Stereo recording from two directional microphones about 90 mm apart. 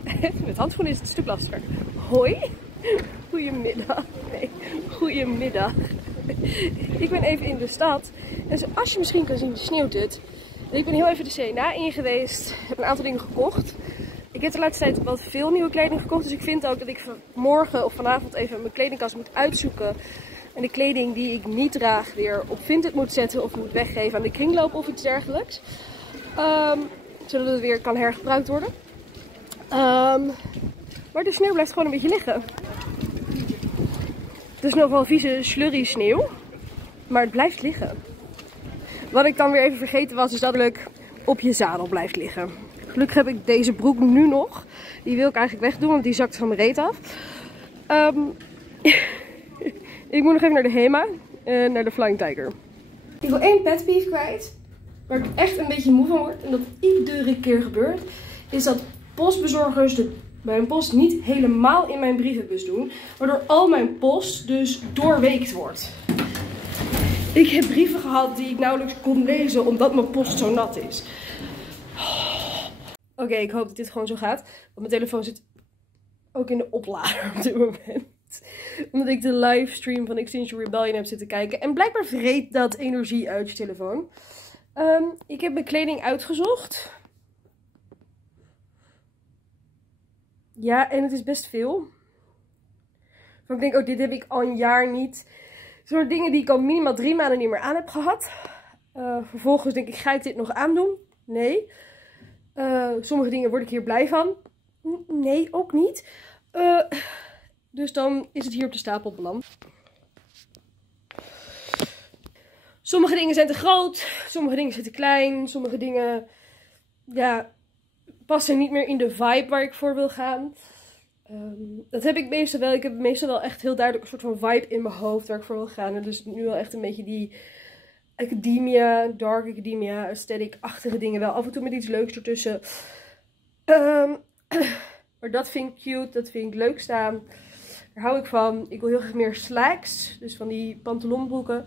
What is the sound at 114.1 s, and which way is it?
A woman's voice, 20° right (ahead or behind).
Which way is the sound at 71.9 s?
15° right (ahead or behind).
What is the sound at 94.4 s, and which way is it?
A woman's voice, 25° right (ahead or behind).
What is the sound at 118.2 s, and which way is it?
A woman's voice, 20° right (ahead or behind).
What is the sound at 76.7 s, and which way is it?
A woman's voice, 15° right (ahead or behind).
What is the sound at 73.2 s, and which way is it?
Speech, 20° right (ahead or behind).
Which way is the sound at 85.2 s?
15° right (ahead or behind).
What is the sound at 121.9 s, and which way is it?
A woman's voice, 25° right (ahead or behind).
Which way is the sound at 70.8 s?
10° right (ahead or behind).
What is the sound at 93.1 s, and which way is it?
Speech, 25° right (ahead or behind).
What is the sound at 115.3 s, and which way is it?
A woman's voice, 25° right (ahead or behind).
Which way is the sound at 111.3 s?
25° left (ahead or behind).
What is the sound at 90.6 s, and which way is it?
Speech, 20° right (ahead or behind).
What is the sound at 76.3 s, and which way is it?
Speech, 30° right (ahead or behind).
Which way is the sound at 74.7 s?
10° right (ahead or behind).